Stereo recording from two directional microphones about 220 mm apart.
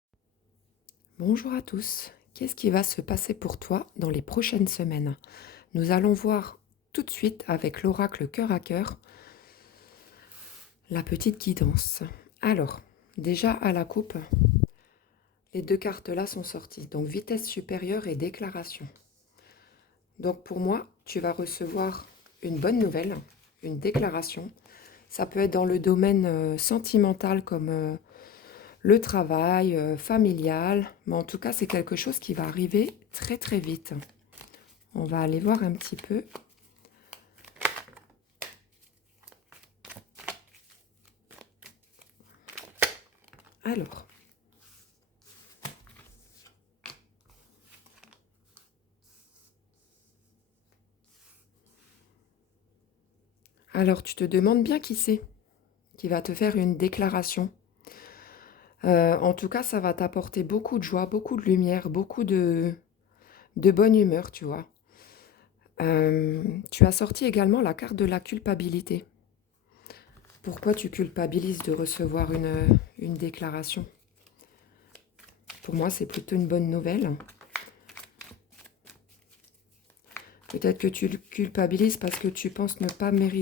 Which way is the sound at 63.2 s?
40° left (ahead or behind).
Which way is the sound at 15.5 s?
45° left (ahead or behind).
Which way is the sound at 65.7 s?
45° left (ahead or behind).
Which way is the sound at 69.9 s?
45° left (ahead or behind).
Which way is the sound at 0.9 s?
40° left (ahead or behind).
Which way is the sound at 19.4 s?
45° left (ahead or behind).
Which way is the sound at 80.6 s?
40° left (ahead or behind).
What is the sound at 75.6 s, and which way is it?
Speech, 40° left (ahead or behind).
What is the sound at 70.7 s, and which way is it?
Speech, 40° left (ahead or behind).